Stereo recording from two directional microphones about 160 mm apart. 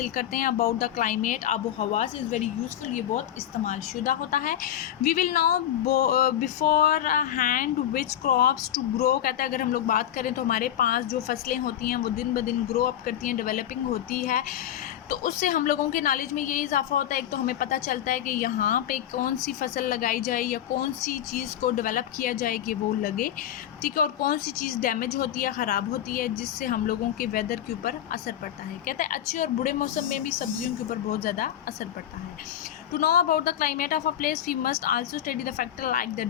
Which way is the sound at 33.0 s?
65° left (ahead or behind).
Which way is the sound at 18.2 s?
55° left (ahead or behind).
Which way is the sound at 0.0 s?
60° left (ahead or behind).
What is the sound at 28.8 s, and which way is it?
A woman's voice, 55° left (ahead or behind).